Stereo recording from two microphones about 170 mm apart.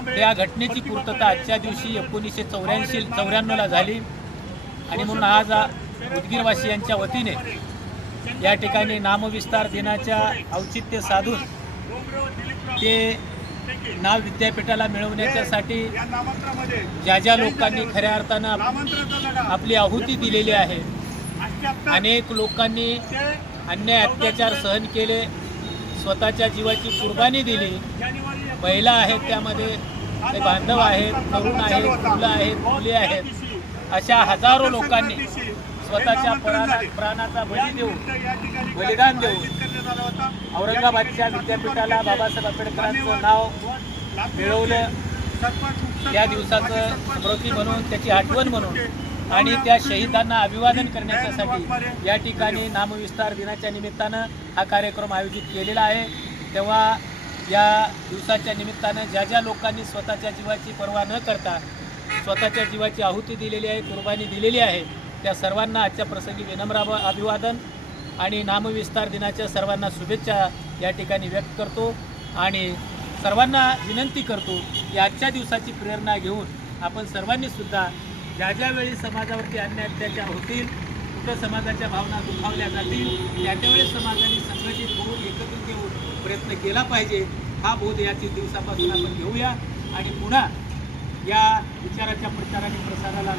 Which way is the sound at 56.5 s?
10° right (ahead or behind).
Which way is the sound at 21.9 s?
30° left (ahead or behind).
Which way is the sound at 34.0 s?
35° left (ahead or behind).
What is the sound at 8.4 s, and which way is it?
Speech, 35° left (ahead or behind).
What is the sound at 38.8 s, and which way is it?
Speech, 15° left (ahead or behind).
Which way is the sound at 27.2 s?
30° left (ahead or behind).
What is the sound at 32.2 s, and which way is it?
Speech, 30° left (ahead or behind).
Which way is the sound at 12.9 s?
45° left (ahead or behind).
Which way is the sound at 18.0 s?
30° left (ahead or behind).